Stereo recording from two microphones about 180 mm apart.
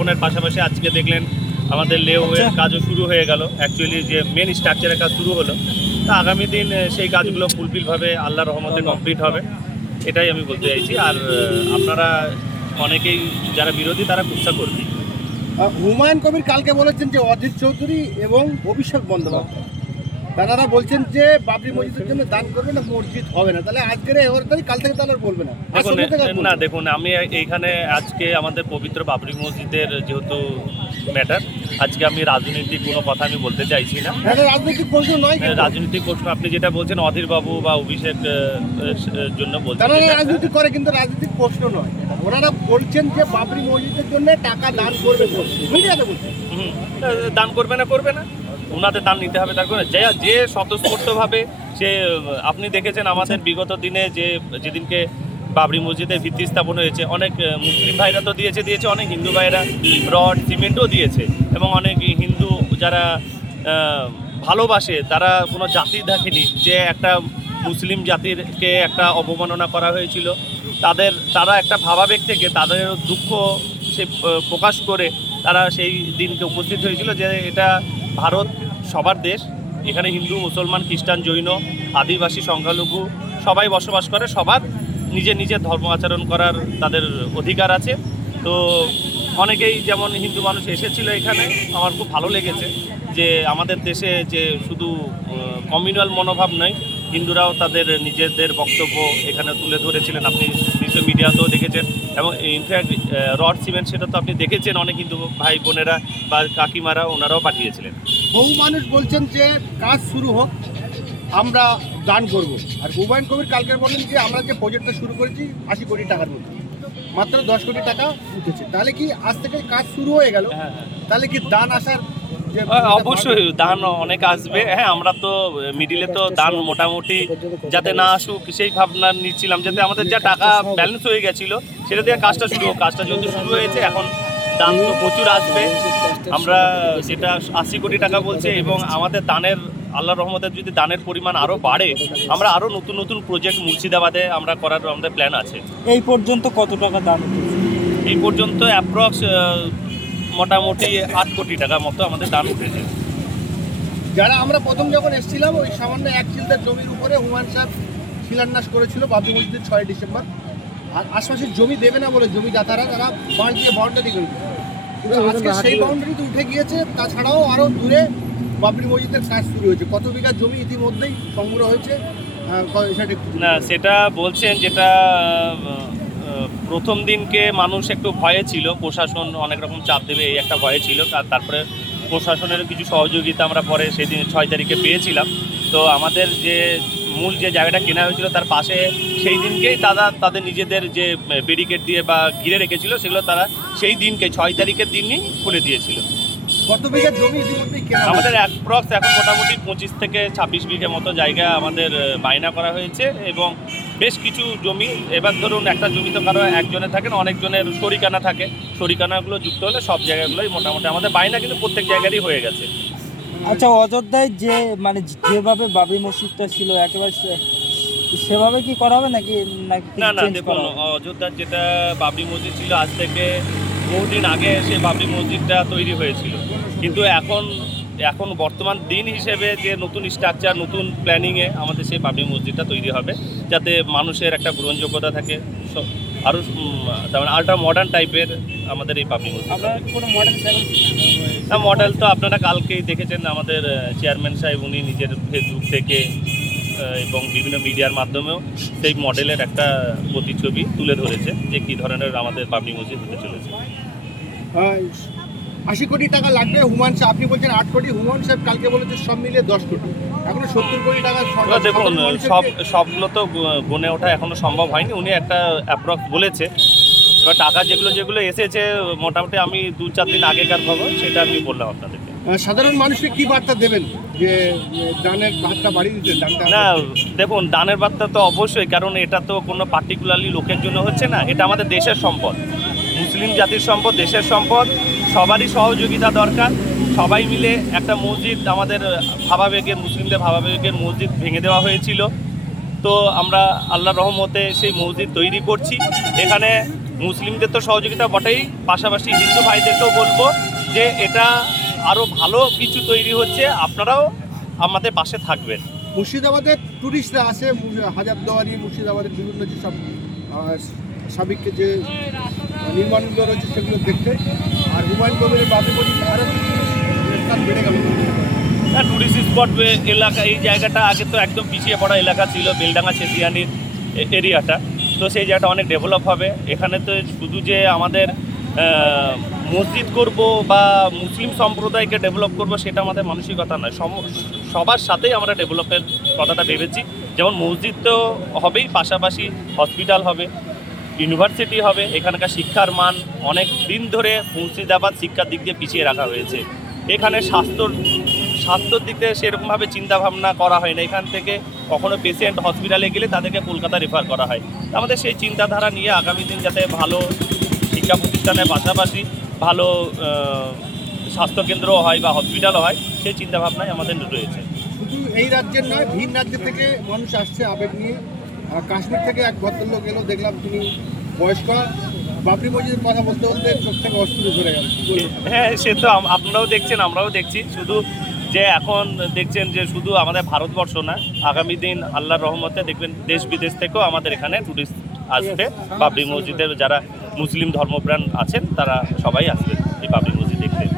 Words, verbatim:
ফোনের পাশাপাশি আজকে দেখলেন আমাদের লেওয়ের কাজও শুরু হয়ে গেল, অ্যাকচুয়ালি যে মেন স্ট্রাকচারের কাজ শুরু হলো, তা আগামী দিন সেই কাজগুলো ফুলফিলভাবে আল্লাহর রহমতে কমপ্লিট হবে, এটাই আমি বলতে চাইছি। আর আপনারা অনেকেই যারা বিরোধী তারা কুৎসা করবে। হুমায়ুন কবির কালকে বলেছেন যে অজিত চৌধুরী এবং অভিষেক বন্দ্যোপাধ্যায় তারা বলছেন যে বাবরি মসজিদের জন্য দান করবে না, মসজিদ হবে না, তাহলে আজকের এগারো তারিখ কাল থেকে তাহলে বলবে না। না দেখুন, আমি এইখানে আজকে আমাদের পবিত্র বাবরি মসজিদের যেহেতু ম্যাটার, আজকে আমি রাজনৈতিক কোনো কথা আমি বলতে চাইছি না। রাজনৈতিক প্রশ্ন নয়, রাজনৈতিক প্রশ্ন আপনি যেটা বলছেন অধীর বাবু বা অভিষেক জন্য বলছেন, তারা রাজনীতি করে কিন্তু রাজনৈতিক প্রশ্ন নয়। ওনারা বলছেন যে বাবরি মসজিদের জন্য টাকা দান করবে, মিডিয়াতে বলছেন দান করবে না করবে না ওনাদের দান নিতে হবে। তার কারণে যে যে স্বতঃস্ফূর্তভাবে সে আপনি দেখেছেন আমাদের বিগত দিনে যে যেদিনকে বাবরি মসজিদের ভিত্তি স্থাপন হয়েছে, অনেক মুসলিম ভাইরা তো দিয়েছে দিয়েছে অনেক হিন্দু ভাইরা রড সিমেন্টও দিয়েছে, এবং অনেক হিন্দু যারা ভালোবাসে তারা কোনো জাতি দেখেনি যে একটা মুসলিম জাতিরকে একটা অবমাননা করা হয়েছিল, তাদের তারা একটা ভাবাবেগ থেকে তাদের দুঃখ সে প্রকাশ করে তারা সেই দিনকে উপস্থিত হয়েছিল যে এটা ভারত সবার দেশ, এখানে হিন্দু মুসলমান খ্রিস্টান জৈন আদিবাসী সংখ্যালঘু সবাই বসবাস করে, সবার নিজের নিজের ধর্ম আচরণ করার তাদের অধিকার আছে। তো অনেকেই যেমন হিন্দু মানুষ এসেছিল এখানে, আমার খুব ভালো লেগেছে যে আমাদের দেশে যে শুধু কমিউনাল মনোভাব নয়, হিন্দুরাও তাদের নিজেদের বক্তব্য এখানে তুলে ধরেছিলেন, আপনি নিশ্চয় মিডিয়াতেও দেখেছেন, এবং ইনফ্যাক্ট রড সিমেন্ট সেটা তো আপনি দেখেছেন, অনেক হিন্দু ভাই বোনেরা বা কাকিমারা ওনারাও পাঠিয়েছিলেন। বহু মানুষ বলছেন যে কাজ শুরু হোক, আমরা দান করব, আর হুমায়ুন কবির কালকে বললেন যে আমরা যে প্রজেক্টটা শুরু করেছি আশি কোটি টাকার মধ্যে মাত্র দশ কোটি টাকা উঠেছে, তাহলে কি আজ থেকে কাজ শুরু হয়ে গেল, তাহলে কি দান আসার? অবশ্যই দান অনেক আসবে। হ্যাঁ, আমরা তো মিডিলে তো দান মোটামুটি যাতে না আসুক সেই ভাবনা নিচ্ছিলাম, যাতে আমাদের যা টাকা ব্যালেন্স হয়ে গেছিলো সেটা দিয়ে কাজটা শুরু হোক। কাজটা যেহেতু শুরু হয়েছে এখন দান তো প্রচুর আসবে, আমরা সেটা আশি কোটি টাকা বলছে, এবং আমাদের দানের আল্লাহর রহমতের যদি দানের পরিমাণ আরও বাড়ে আমরা আরও নতুন নতুন প্রজেক্ট মুর্শিদাবাদে আমরা করার আমাদের প্ল্যান আছে। এই পর্যন্ত কত টাকা দান? এই পর্যন্ত অ্যাপ্রক্স মোটামুটি আট কোটি টাকা মতো আমাদের দান উঠেছে। যারা আমরা প্রথম যখন এসেছিলাম ওই সামান্য এক চিলতার জমির উপরে হুমায়ুন সাহেব শিলান্যাস করেছিল বাবরি মসজিদের ছয় ডিসেম্বর, আর আশপাশের জমি দেবে না বলে জমি দাতারা তারা বাঁশ দিয়ে বাউন্ডারি করে দিয়েছে, আজকে সেই বাউন্ডারি তো উঠে গিয়েছে। তাছাড়াও আরও দূরে বাবরি মসজিদের কাজ শুরু হয়েছে, কত বিঘা জমি ইতিমধ্যেই সংগ্রহ হয়েছে না সেটা বলছেন, যেটা প্রথম দিনকে মানুষ একটু ভয়ে ছিল, প্রশাসন অনেক রকম চাপ দেবে এই একটা ভয়ে ছিল, আর তারপরে প্রশাসনের কিছু সহযোগিতা আমরা পরে সেদিন ছয় তারিখে পেয়েছিলাম। তো আমাদের যে মূল যে জায়গাটা কেনা হয়েছিল তার পাশে সেই দিনকেই তারা তাদের নিজেদের যে ব্যারিকেড দিয়ে বা ঘিরে রেখেছিল সেগুলো তারা সেই দিনকে ছয় তারিখের দিনই খুলে দিয়েছিল। কত বিঘা জমি আমাদের অ্যাপ্রক্স এখন মোটামুটি পঁচিশ থেকে ছাব্বিশ বিঘা মতো জায়গা আমাদের বায়না করা হয়েছে, এবং বেশ কিছু জমি এবার ধরুন একটা জমি তো কারো একজনের থাকে না, অনেকজনের শরিকানা থাকে, শরিকানাগুলো যুক্ত হলে সব জায়গাগুলোই মোটামুটি আমাদের বায়না কিন্তু প্রত্যেক জায়গারই হয়ে গেছে। আচ্ছা, অযোধ্যায় যে মানে যেভাবে বাবরি মসজিদটা ছিল একেবারে সেভাবে কি করা হবে নাকি? না না, দেখুন অযোধ্যার যেটা বাবরি মসজিদ ছিল আজ থেকে বহুদিন আগে সে বাবরি মসজিদটা তৈরি হয়েছিল, কিন্তু এখন এখন বর্তমান দিন হিসেবে যে নতুন স্ট্রাকচার নতুন প্ল্যানিংয়ে আমাদের সেই বাবরি মসজিদটা তৈরি হবে, যাতে মানুষের একটা গ্রহণযোগ্যতা থাকে, আরও তার মানে আল্ট্রা মডার্ন টাইপের আমাদের এই বাবরি মসজিদ। না, মডেল তো আপনারা কালকেই দেখেছেন, আমাদের চেয়ারম্যান সাহেব উনি নিজের ফেসবুক থেকে এবং বিভিন্ন মিডিয়ার মাধ্যমেও সেই মডেলের একটা প্রতিচ্ছবি তুলে ধরেছে যে কী ধরনের আমাদের বাবরি মসজিদ হতে চলেছে। আশি কোটি টাকা লাগবে হুমায়ুন সাহেব, আপনি বলছেন আট কোটি, হুমায়ুন সাহেব কালকে বলেছে সব মিলে দশ কোটি, এখনো সত্তর কোটি টাকা। দেখুন সব সবগুলো তো গুনে ওঠা এখনো সম্ভব হয়নি, উনি একটা অ্যাপ্রক্স বলেছে। এবার টাকা যেগুলো যেগুলো এসেছে মোটামুটি আমি দু চার দিন আগেকার খবর, সেটা আমি বললাম আপনাদেরকে। সাধারণ মানুষকে কি বার্তা দেবেন যে দানের বার্তা বাড়িয়ে দিতে? না দেখুন, দানের বার্তা তো অবশ্যই, কারণ এটা তো কোনো পার্টিকুলারলি লোকের জন্য হচ্ছে না, এটা আমাদের দেশের সম্পদ, মুসলিম জাতির সম্পদ, দেশের সম্পদ, সবারই সহযোগিতা দরকার। সবাই মিলে একটা মসজিদ, আমাদের ভাবাবেগের মুসলিমদের ভাবাবেগের মসজিদ ভেঙে দেওয়া হয়েছিল, তো আমরা আল্লাহর রহমতে সেই মসজিদ তৈরি করছি। এখানে মুসলিমদের তো সহযোগিতা বটেই, পাশাপাশি হিন্দু ভাইদেরকেও বলবো যে এটা আরও ভালো কিছু তৈরি হচ্ছে, আপনারাও আমাদের পাশে থাকবেন। মুর্শিদাবাদের টুরিস্টরা আসে, হাজারদুয়ারি মুর্শিদাবাদের বিভিন্ন যেসব সাবেককে যে নির্মাণগুলো রয়েছে সেগুলো দেখতে, আর হুমায়ুন কবিরের বাবরি মসজিদ আরও স্থান বেড়ে গেল। হ্যাঁ, টুরিস্ট স্পট এলাকা, এই জায়গাটা আগে তো একদম পিছিয়ে পড়া এলাকা ছিল, বেলডাঙ্গা চেতিয়ানির এরিয়াটা, তো সেই জায়গাটা অনেক ডেভেলপ হবে। এখানে তো শুধু যে আমাদের মসজিদ করব বা মুসলিম সম্প্রদায়কে ডেভেলপ করব সেটা আমাদের মানসিকতা নয়, সবার সাথেই আমরা ডেভেলপের কথাটা ভেবেছি। যেমন মসজিদ তো হবেই, পাশাপাশি হসপিটাল হবে, ইউনিভার্সিটি হবে, এখানকার শিক্ষার মান অনেক দিন ধরে মুর্শিদাবাদ শিক্ষার দিক দিয়ে পিছিয়ে রাখা হয়েছে। এখানে স্বাস্থ্য স্বাস্থ্যর দিক থেকে সেরকমভাবে চিন্তাভাবনা করা হয় না, এখান থেকে কখনো পেশেন্ট হসপিটালে গেলে তাদেরকে কলকাতা রেফার করা হয়। আমাদের সেই চিন্তাধারা নিয়ে আগামী দিন যাতে ভালো শিক্ষা প্রতিষ্ঠানের পাশাপাশি ভালো স্বাস্থ্যকেন্দ্র হয় বা হসপিটালও হয়, সেই চিন্তাভাবনাই আমাদের রয়েছে। শুধু এই রাজ্যের নয়, ভিন রাজ্য থেকে মানুষ আসছে আবেগ নিয়ে। কাশ্মীর থেকে এক ভদ্রলোক এলো, দেখলাম তিনি বয়স্ক, বাবরি মসজিদের কথা বলতে বলতে চোখ থেকে অস্ত্র ধরে গেল। হ্যাঁ, সে তো আপনারাও দেখছেন, আমরাও দেখছি। শুধু যে এখন দেখছেন যে শুধু আমাদের ভারতবর্ষ না, আগামী দিন আল্লাহর রহমতে দেখবেন দেশ বিদেশ থেকেও আমাদের এখানে টুরিস্ট আসবে। বাবরি মসজিদের যারা মুসলিম ধর্মপ্রাণ আছেন তারা সবাই আসবে এই বাবরি মসজিদ দেখতে।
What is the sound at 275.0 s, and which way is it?
Speech, 55° right (ahead or behind).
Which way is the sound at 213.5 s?
40° left (ahead or behind).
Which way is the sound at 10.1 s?
Centre (ahead or behind).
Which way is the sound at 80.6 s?
Centre (ahead or behind).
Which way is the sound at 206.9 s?
Centre (ahead or behind).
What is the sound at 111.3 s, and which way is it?
Speech, 50° right (ahead or behind).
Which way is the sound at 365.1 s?
55° right (ahead or behind).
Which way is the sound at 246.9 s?
Centre (ahead or behind).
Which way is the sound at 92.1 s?
Centre (ahead or behind).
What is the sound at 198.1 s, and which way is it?
Speech, 5° left (ahead or behind).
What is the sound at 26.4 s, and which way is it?
Speech, 5° left (ahead or behind).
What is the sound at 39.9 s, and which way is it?
Speech, 50° right (ahead or behind).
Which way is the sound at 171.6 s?
55° right (ahead or behind).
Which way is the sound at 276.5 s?
5° left (ahead or behind).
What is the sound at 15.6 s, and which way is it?
Speech, 55° right (ahead or behind).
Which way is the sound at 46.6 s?
5° left (ahead or behind).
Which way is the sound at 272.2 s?
45° right (ahead or behind).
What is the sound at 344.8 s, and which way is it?
Speech, centre (ahead or behind).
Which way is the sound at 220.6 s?
5° left (ahead or behind).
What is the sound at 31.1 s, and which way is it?
Speech, 5° left (ahead or behind).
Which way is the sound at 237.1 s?
Centre (ahead or behind).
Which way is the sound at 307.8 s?
40° right (ahead or behind).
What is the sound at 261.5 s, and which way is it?
Speech, 5° left (ahead or behind).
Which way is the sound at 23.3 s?
55° right (ahead or behind).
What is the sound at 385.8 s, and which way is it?
Speech, centre (ahead or behind).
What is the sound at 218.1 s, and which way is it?
Speech, 40° left (ahead or behind).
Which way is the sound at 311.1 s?
40° right (ahead or behind).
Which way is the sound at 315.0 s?
55° right (ahead or behind).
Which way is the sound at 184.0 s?
Centre (ahead or behind).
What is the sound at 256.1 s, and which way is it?
Speech, 50° right (ahead or behind).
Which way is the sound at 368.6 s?
55° right (ahead or behind).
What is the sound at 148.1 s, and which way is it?
Speech, 5° left (ahead or behind).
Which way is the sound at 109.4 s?
55° right (ahead or behind).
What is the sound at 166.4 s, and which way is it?
Speech, 60° right (ahead or behind).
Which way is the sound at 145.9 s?
40° left (ahead or behind).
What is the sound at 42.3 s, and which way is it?
Speech, 50° right (ahead or behind).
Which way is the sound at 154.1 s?
55° right (ahead or behind).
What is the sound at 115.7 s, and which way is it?
Speech, 50° right (ahead or behind).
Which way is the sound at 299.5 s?
Centre (ahead or behind).